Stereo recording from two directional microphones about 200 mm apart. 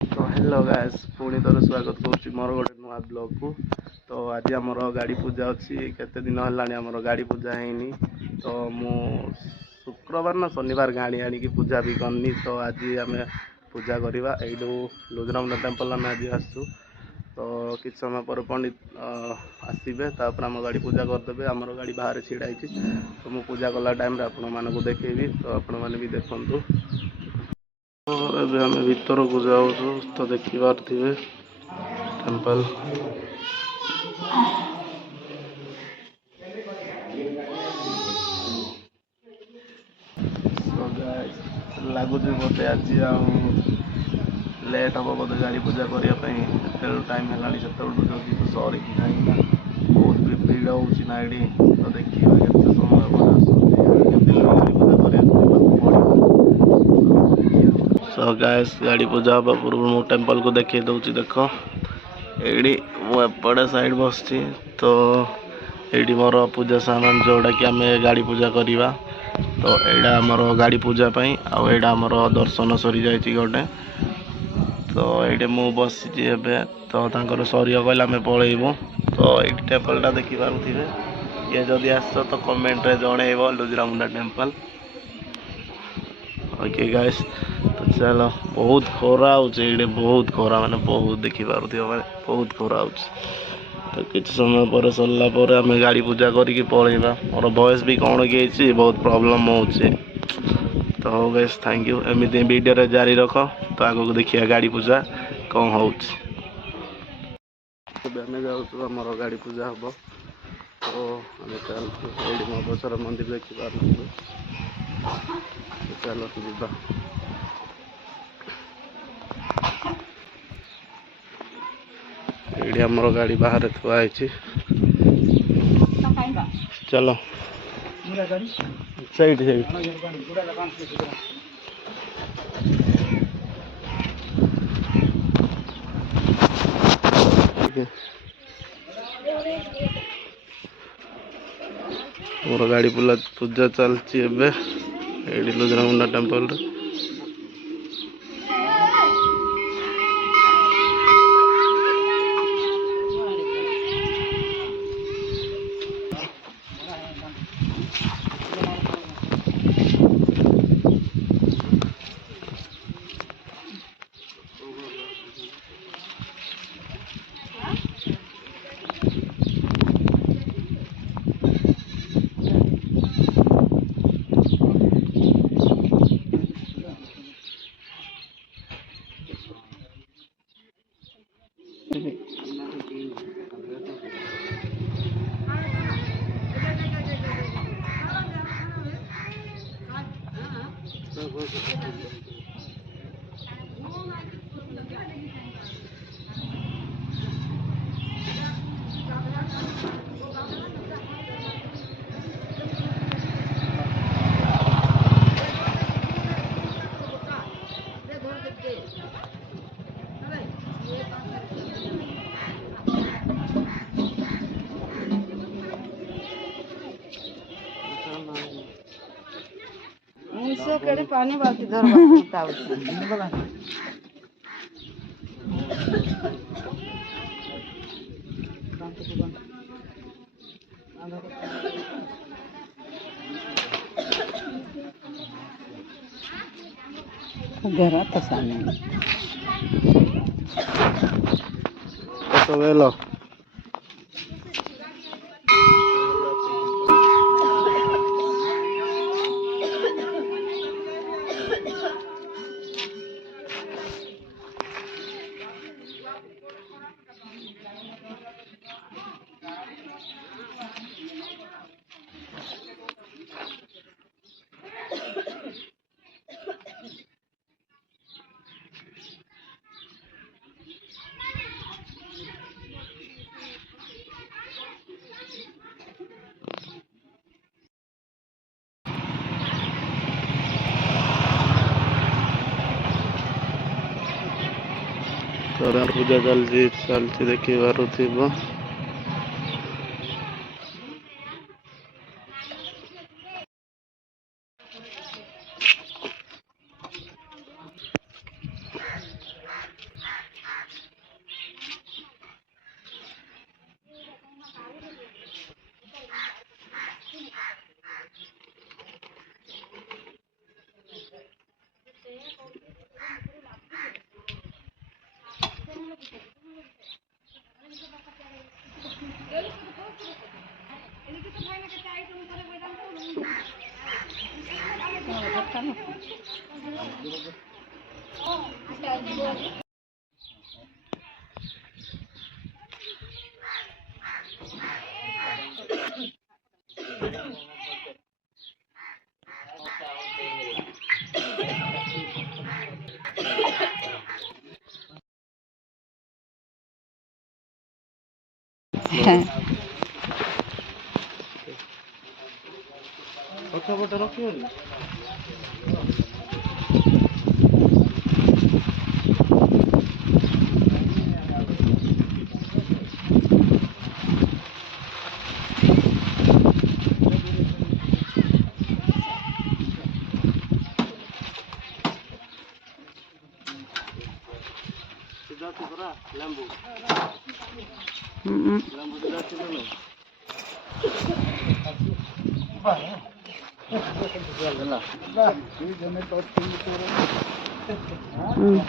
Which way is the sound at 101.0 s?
10° right (ahead or behind).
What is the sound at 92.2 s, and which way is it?
Speech, 15° right (ahead or behind).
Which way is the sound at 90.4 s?
Centre (ahead or behind).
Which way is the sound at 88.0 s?
15° right (ahead or behind).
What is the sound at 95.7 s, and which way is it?
Speech, 5° left (ahead or behind).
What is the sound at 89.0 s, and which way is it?
Speech, 20° left (ahead or behind).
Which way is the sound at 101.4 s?
5° left (ahead or behind).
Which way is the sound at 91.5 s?
5° left (ahead or behind).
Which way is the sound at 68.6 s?
Centre (ahead or behind).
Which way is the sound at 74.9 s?
Centre (ahead or behind).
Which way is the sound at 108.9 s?
10° left (ahead or behind).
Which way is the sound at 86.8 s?
Centre (ahead or behind).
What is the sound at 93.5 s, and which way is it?
Speech, 35° left (ahead or behind).